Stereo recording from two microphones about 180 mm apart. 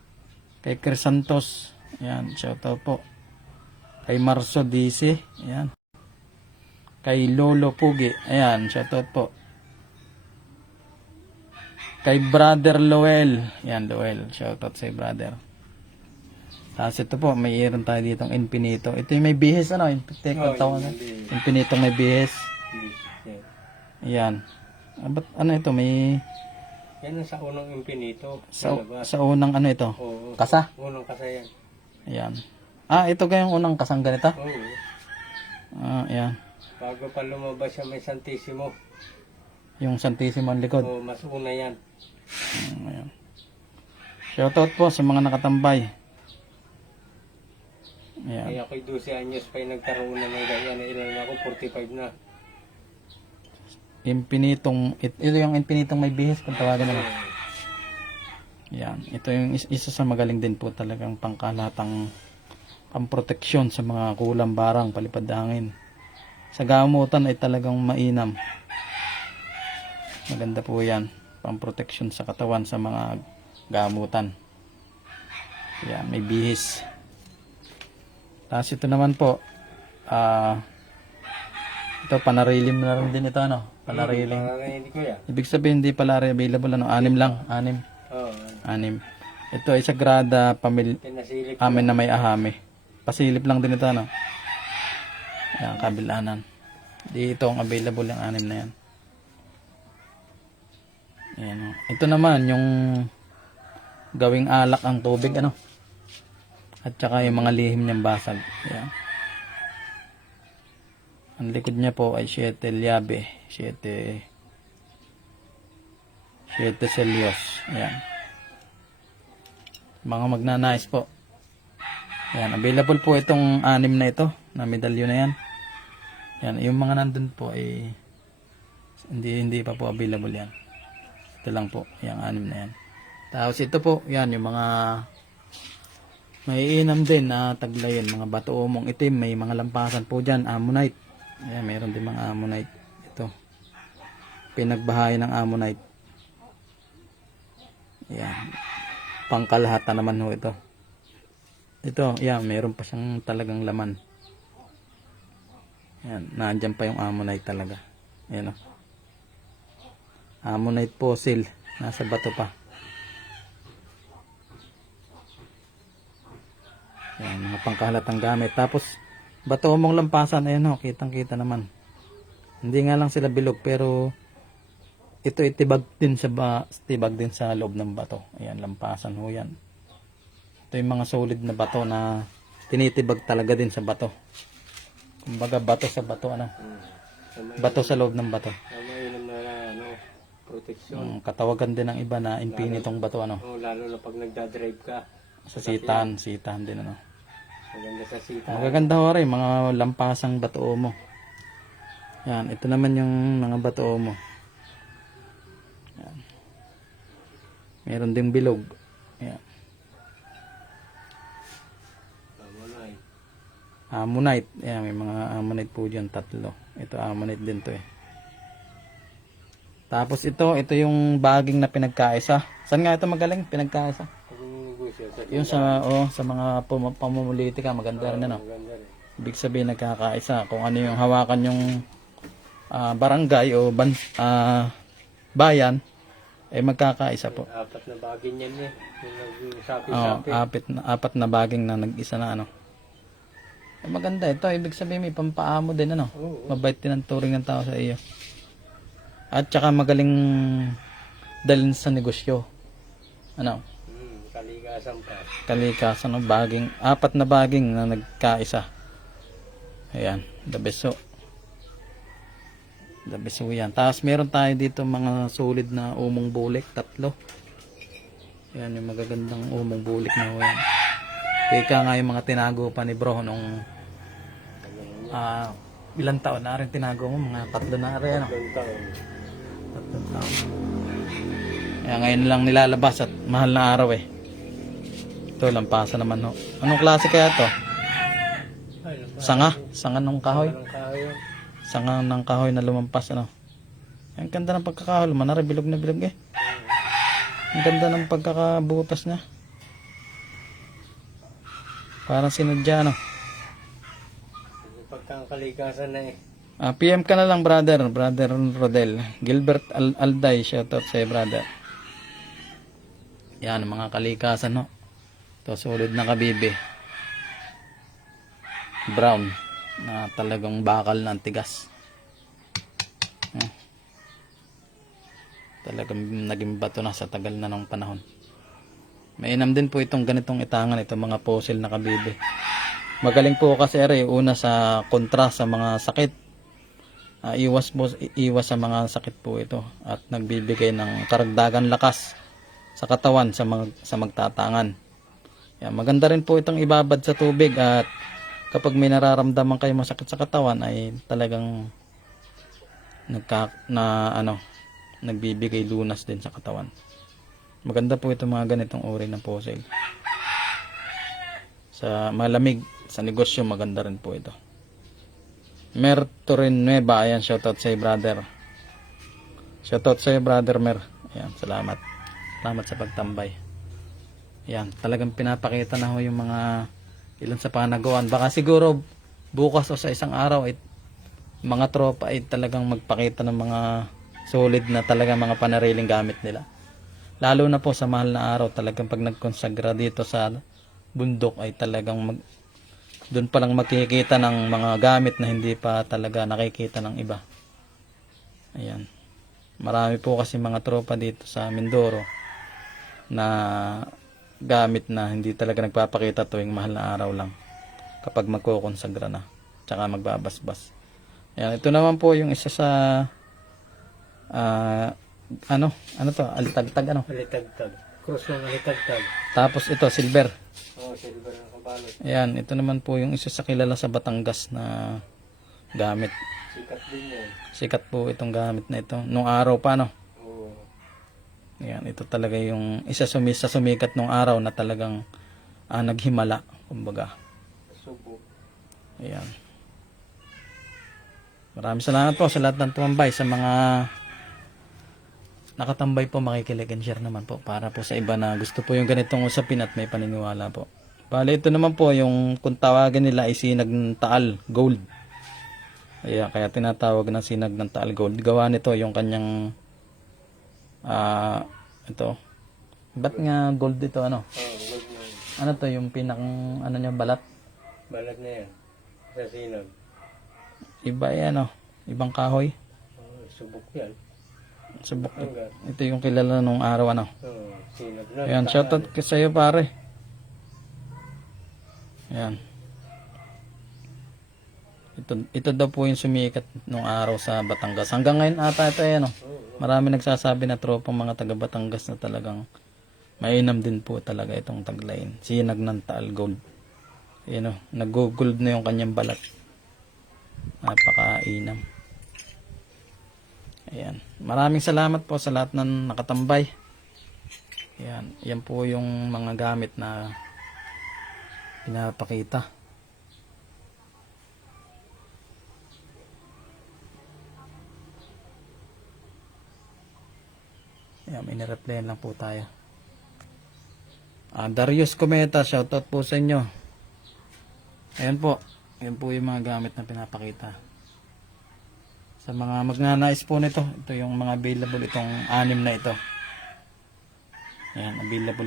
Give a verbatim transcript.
Kay Chris Santos. Yan, shoutout po. Kay Marso Dice. Yan. Kay Lolo Pugi. Ayan, shoutout po. Kay Brother Loel. Yan, Loel. Shoutout sa brother. Tapos ito po, may iron tayo ditong Infinito. Ito yung may bihis, ano? Oh, Infinito may bihis. Ayan. Ba't ano ito? May... Yan ang sa unang Infinito. Sa, sa unang ano ito? Oo, kasa? Unang kasa yan. Ayan. Ah, ito kayong unang kasang ganito? Oo. Ah, ayan. Bago pa lumabas siya may Santissimo. Yung Santissimo ang likod? Oo, mas una yan. Ayan. Shoutout po sa mga nakatambay. Ayan. Kaya ako'y twelve anyos pa yung nagkaroon na ng ganyan. Ilan ako, forty-five na. Infinitong, ito yung Infinitong may bihis kung tawagan naman. Yan, ito yung isa sa magaling din po talagang pangkalatang pamproteksyon sa mga kulang barang, palipad hangin. Sa gamutan ay talagang mainam. Maganda po yan, pamproteksyon sa katawan sa mga gamutan. Yan, may bihis. Tapos ito naman po, ah, uh, ito, panarilim na rin din ito, ano? Panarilim. Ibig sabihin, hindi pala available, ano? Anim lang, anim. Oo. Anim. Ito ay Sagrada Pamilya, amin na may ahami. Pasilip lang din ito, ano? Ayan, kabilanan. Dito ang available yung anim na yan. Ayan, o. Ito naman, yung gawing alak ang tubig, ano? At saka yung mga lihim niyang basag. Ayan. Ang likod niya po ay Siete Liabe, Siete Siete Celios. Ayan. Mga magnanais po. Ayan, available po itong anim na ito, na medalyo na yan. Ayan, yung mga nandun po ay hindi hindi pa po available yan. Ito lang po, yung anim na yan. Tapos ito po, yan, yung mga maiinam din na taglayin, mga bato umong itim, may mga lampasan po dyan, ammonite. Ayan, mayroon din mga ammonite. Ito. Pinagbahay ng ammonite. Ayan. Pangkalahatan naman ho ito. Ito, ayan, mayroon pa siyang talagang laman. Ayan, nandiyan pa yung ammonite talaga. Ayan o. Ammonite fossil. Nasa bato pa. Ayan, mga pangkahalatang gamit. Tapos, bato umong lampasan, ayan o, kitang kita naman. Hindi nga lang sila bilog, pero ito itibag din sa ba, tibag din sa loob ng bato. Ayan, lampasan ho yan. Ito yung mga solid na bato na tinitibag talaga din sa bato. Kumbaga bato sa bato, ano? Bato sa loob ng bato. Mainam na, ano, protection. Um, katawagan din ng iba na infinitong bato, ano? Oh, lalo na pag nagdadrive ka. Sa sitan, sitan din, ano? Maganda sa sita. Magaganda ho rin, mga lampasang bato mo. Yan, ito naman yung mga bato mo. Yan. Meron ding bilog. Yan. Ammonite. Ammonite. Yan, may mga ammonite po dyan, tatlo. Ito ammonite din to eh. Tapos ito, ito yung baging na pinagkaisa. Saan nga ito magaling? Pinagkaisa? Yung sa oh sa mga pamumulitika maganda rin, ano. Ibig sabihin nagkakaisa kung ano yung hawakan yung uh, barangay o ban, uh, bayan ay eh, magkakaisa po. Apat na baging yan eh. Yung sapi-sapi. Oh, apat na apat na baging na nag-isa na, ano. Eh, maganda ito, ibig sabihin may pampaamo din, ano. Oo, oo. Mabait din ang turing ng tao sa iyo. At saka magaling dalhin sa negosyo. Ano? Kalikasan pa. Kalikasan ng baging. Apat na baging na nagkaisa. Ayan. The best so. The best so yan. Tapos meron tayo dito mga solid na umong bulik. Tatlo. Ayan yung magagandang umong bulik na yan. Kaya nga yung mga tinago pa ni bro nung Ah, uh, ilang taon na rin tinago mo? Mga tatlo na rin, ano? Tatlong taon. Tatlong taon. Kaya ngayon lang nilalabas at mahal na araw eh. Ito, lampasa naman ho. Anong klase kaya to? Sanga? Sanga ng kahoy? Sanga ng kahoy na lumampas, ano? Ang ganda ng pagkakahol. Manari, bilog na bilog eh. Ang ganda ng pagkakabutas niya. Parang sinadya, no? Pagkakalikasan na eh. Ah, P M ka na lang, brother. Brother Rodel. Gilbert Al Alday. Shoutout sa'yo, brother. Yan, mga kalikasan, no? Ito, solid na kabibi. Brown. Na talagang bakal na tigas. Hmm. Talagang naging bato na sa tagal na ng panahon. Mainam din po itong ganitong itangan, itong mga fossil na kabibi. Magaling po kasi ere, una sa kontra sa mga sakit. Uh, iwas po, iwas sa mga sakit po ito at nagbibigay ng karagdagan lakas sa katawan sa mag, sa magtatangan. Yan, maganda rin po itong ibabad sa tubig at kapag may nararamdaman kayo masakit sa katawan ay talagang nagka, na ano nagbibigay lunas din sa katawan. Maganda po itong mga ganitong uri ng fossil. Sa malamig, sa negosyo, maganda rin po ito. Mer Torin Nueva, ayan, shoutout sa brother. Shoutout sa brother Mer. Ayan, salamat. Salamat sa pagtambay. Ayan, talagang pinapakita na ho yung mga ilan sa panagawan. Baka siguro bukas o sa isang araw ay mga tropa ay talagang magpakita ng mga solid na talaga mga panariling gamit nila. Lalo na po sa mahal na araw, talagang pag nagkonsagra dito sa bundok ay talagang mag, doon pa lang makikita ng mga gamit na hindi pa talaga nakikita ng iba. Ayan. Marami po kasi mga tropa dito sa Mindoro na gamit na hindi talaga nagpapakita tuwing mahal na araw lang kapag magkukonsagra na tsaka magbabasbas. Ayan, ito naman po yung isa sa Uh, ano? Ano to? Alitagtag ano? Alitagtag. Cross ng alitagtag. Tapos ito, silver. Oh, silver ang kabalot. Ayan, ito naman po yung isa sa kilala sa Batangas na gamit. Sikat din yan. Sikat po itong gamit na ito. Nung araw pa, no? Oo. Oh. Ayan, ito talaga yung isa sumi sa sumikat nung araw na talagang ah, naghimala, kumbaga. Subo. Ayan. Maraming salamat po sa lahat ng tumambay, sa mga nakatambay po, makikilig and share naman po para po sa iba na gusto po yung ganitong usapin at may paniniwala po. Bale, ito naman po yung kung tawagan nila ay sinag ng Taal Gold. Ayan, kaya tinatawag na sinag ng Taal Gold. Gawa nito yung kanyang ah uh, ito. Ba't nga gold dito ano? Oh, gold na. Ano to yung pinakang ano niya, balat? Balat na yan. Sa sinag. Iba yan oh. Ibang kahoy. Oh, subok yan. Subok. Ito yung kilala nung araw ano. Oh, sinag na. Ayan, shoutout ka sa'yo pare. Ayan. Ito, ito daw po yung sumikat nung araw sa Batangas. Hanggang ngayon ata ito yan oh. Marami nagsasabi na tropang mga taga Batangas na talagang mainam din po talaga itong tagline. Sinag ng Taal Gold. Ayan oh. Nag-gold na yung kanyang balat. Napakainam. Ayan. Maraming salamat po sa lahat ng nakatambay. Ayan. Yan po yung mga gamit na pinapakita. Ayan. May nireplyan lang po tayo. Ah, Darius Cometa. Shoutout po sa inyo. Ayan po. Ayan po yung mga gamit na pinapakita. Sa mga magnanais po nito, ito yung mga available, itong anim na ito. Ayan, available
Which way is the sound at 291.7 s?
Centre (ahead or behind).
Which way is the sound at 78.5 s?
10° right (ahead or behind).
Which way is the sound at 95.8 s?
Centre (ahead or behind).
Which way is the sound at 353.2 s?
5° right (ahead or behind).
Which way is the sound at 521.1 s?
15° right (ahead or behind).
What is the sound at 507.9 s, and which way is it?
Speech, 10° right (ahead or behind).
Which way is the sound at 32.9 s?
5° right (ahead or behind).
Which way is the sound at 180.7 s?
Centre (ahead or behind).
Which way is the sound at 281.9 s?
5° right (ahead or behind).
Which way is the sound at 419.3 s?
Centre (ahead or behind).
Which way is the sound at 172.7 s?
10° right (ahead or behind).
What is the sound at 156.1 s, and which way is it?
Speech, 15° right (ahead or behind).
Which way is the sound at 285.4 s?
5° right (ahead or behind).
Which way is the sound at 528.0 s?
15° right (ahead or behind).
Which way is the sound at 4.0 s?
10° right (ahead or behind).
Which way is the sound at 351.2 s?
Centre (ahead or behind).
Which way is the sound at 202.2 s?
10° right (ahead or behind).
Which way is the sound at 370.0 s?
10° right (ahead or behind).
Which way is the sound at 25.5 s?
10° right (ahead or behind).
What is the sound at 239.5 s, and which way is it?
Speech, centre (ahead or behind).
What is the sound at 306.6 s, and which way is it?
A man's voice, 5° right (ahead or behind).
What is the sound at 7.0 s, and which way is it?
Speech, 10° right (ahead or behind).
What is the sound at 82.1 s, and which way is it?
Speech, 5° right (ahead or behind).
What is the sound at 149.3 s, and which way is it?
Speech, 15° right (ahead or behind).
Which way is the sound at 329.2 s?
Centre (ahead or behind).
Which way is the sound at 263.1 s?
10° left (ahead or behind).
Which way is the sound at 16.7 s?
10° right (ahead or behind).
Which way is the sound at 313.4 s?
Centre (ahead or behind).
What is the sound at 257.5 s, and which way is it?
Speech, centre (ahead or behind).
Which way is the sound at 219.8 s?
15° right (ahead or behind).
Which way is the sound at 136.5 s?
20° right (ahead or behind).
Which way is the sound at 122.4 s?
10° right (ahead or behind).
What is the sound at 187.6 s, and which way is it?
Speech, 10° right (ahead or behind).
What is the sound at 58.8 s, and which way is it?
Speech, 5° right (ahead or behind).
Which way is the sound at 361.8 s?
Centre (ahead or behind).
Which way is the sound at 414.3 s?
5° right (ahead or behind).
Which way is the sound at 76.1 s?
Centre (ahead or behind).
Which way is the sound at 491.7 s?
Centre (ahead or behind).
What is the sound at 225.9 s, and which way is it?
Speech, 5° right (ahead or behind).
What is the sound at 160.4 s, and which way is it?
Speech, 10° right (ahead or behind).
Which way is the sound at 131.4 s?
15° right (ahead or behind).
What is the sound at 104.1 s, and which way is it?
Speech, 10° right (ahead or behind).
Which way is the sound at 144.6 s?
15° right (ahead or behind).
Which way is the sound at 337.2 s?
5° right (ahead or behind).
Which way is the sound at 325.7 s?
Centre (ahead or behind).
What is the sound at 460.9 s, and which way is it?
Speech, 10° right (ahead or behind).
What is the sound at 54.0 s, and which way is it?
Speech, 10° right (ahead or behind).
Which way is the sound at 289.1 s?
Centre (ahead or behind).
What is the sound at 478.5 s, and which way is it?
Speech, 10° right (ahead or behind).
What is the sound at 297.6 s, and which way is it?
A man's voice, centre (ahead or behind).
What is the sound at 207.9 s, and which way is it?
Speech, 10° right (ahead or behind).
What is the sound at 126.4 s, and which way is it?
Speech, 15° right (ahead or behind).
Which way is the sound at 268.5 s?
10° right (ahead or behind).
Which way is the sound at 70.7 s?
15° right (ahead or behind).